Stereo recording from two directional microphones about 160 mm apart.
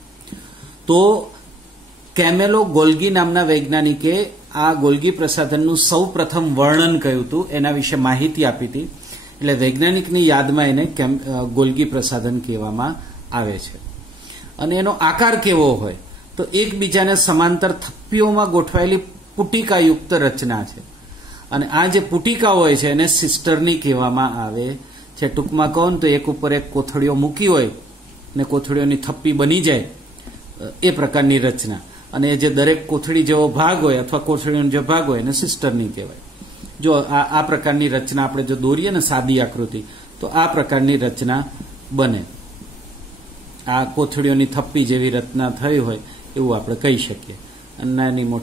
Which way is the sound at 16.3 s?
25° right (ahead or behind).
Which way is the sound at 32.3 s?
25° right (ahead or behind).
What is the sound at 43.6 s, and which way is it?
Speech, 30° right (ahead or behind).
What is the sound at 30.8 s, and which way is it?
Speech, 25° right (ahead or behind).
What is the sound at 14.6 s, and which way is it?
Speech, 25° right (ahead or behind).